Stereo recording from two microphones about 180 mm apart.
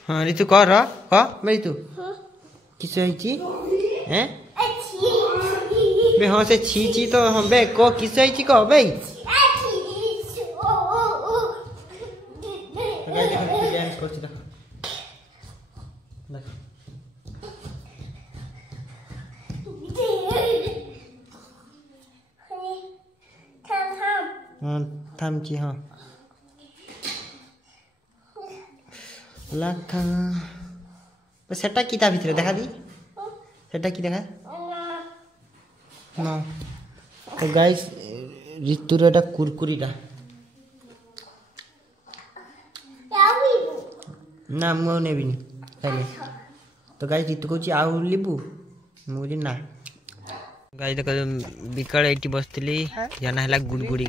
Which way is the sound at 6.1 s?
5° right (ahead or behind).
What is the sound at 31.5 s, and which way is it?
A woman's voice, 5° left (ahead or behind).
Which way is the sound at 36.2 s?
5° right (ahead or behind).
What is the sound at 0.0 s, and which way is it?
A man's voice, centre (ahead or behind).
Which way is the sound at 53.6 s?
10° left (ahead or behind).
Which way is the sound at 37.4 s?
25° right (ahead or behind).